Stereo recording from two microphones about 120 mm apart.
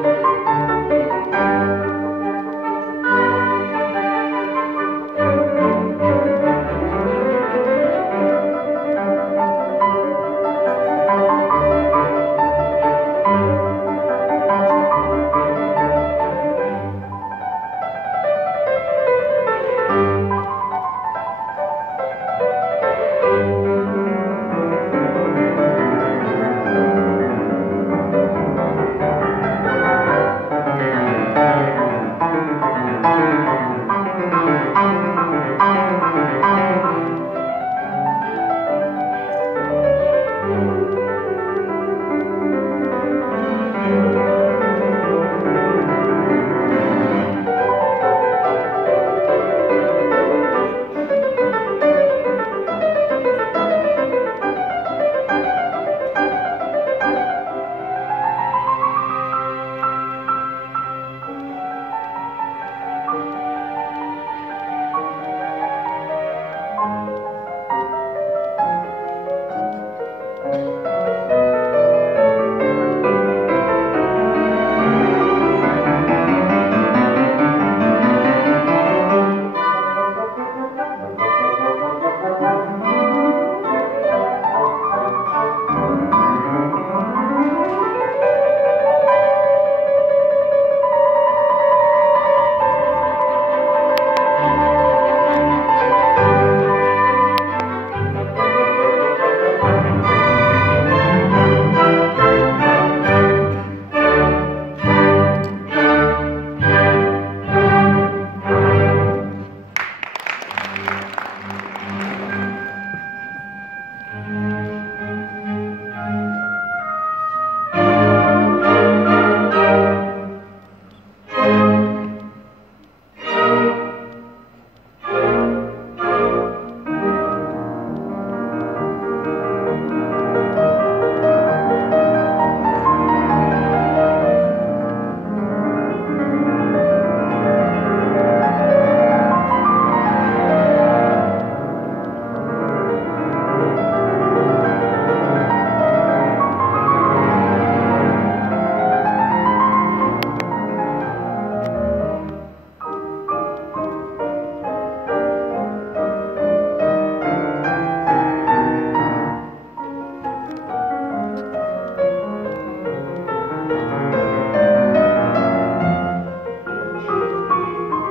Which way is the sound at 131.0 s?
30° left (ahead or behind).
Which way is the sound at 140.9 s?
20° left (ahead or behind).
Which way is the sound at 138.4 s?
30° left (ahead or behind).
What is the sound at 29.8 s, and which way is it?
Music, 15° left (ahead or behind).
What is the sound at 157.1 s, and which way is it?
Music, 15° left (ahead or behind).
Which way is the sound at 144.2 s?
25° left (ahead or behind).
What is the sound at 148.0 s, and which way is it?
Music, 20° left (ahead or behind).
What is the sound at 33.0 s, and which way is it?
Music, 10° left (ahead or behind).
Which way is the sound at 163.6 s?
20° left (ahead or behind).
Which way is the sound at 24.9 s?
20° left (ahead or behind).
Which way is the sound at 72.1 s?
5° left (ahead or behind).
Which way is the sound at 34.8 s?
5° left (ahead or behind).